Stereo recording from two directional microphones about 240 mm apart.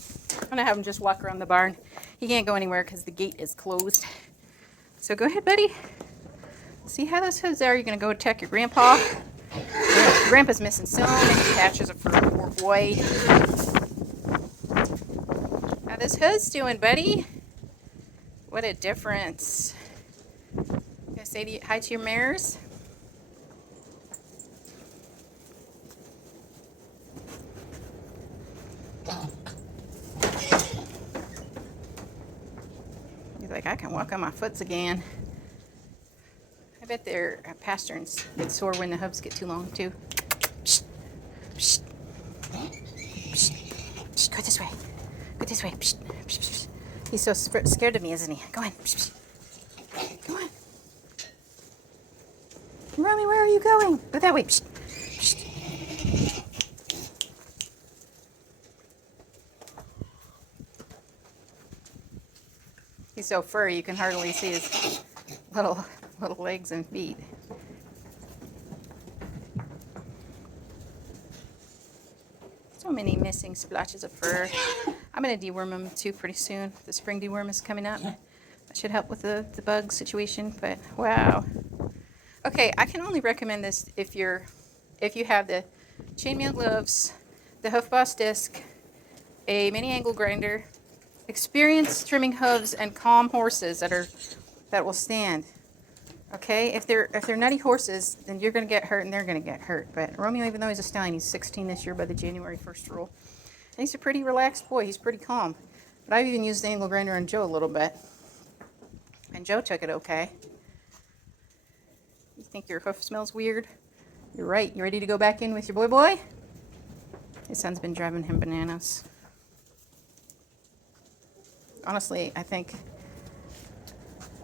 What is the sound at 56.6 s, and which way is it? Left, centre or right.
Finger snapping, right.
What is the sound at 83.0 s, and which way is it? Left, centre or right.
A woman's voice, centre.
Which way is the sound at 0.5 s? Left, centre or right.
Centre.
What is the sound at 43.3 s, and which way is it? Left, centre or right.
Horse, centre.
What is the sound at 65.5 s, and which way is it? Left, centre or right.
A woman's voice, centre.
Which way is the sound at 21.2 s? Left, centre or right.
Centre.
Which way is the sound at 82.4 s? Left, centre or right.
Centre.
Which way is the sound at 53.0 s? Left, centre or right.
Centre.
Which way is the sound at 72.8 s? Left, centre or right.
Centre.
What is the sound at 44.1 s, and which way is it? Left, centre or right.
Speech, centre.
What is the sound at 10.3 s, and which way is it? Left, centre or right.
Speech, centre.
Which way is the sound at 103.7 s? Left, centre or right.
Centre.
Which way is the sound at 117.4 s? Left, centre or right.
Centre.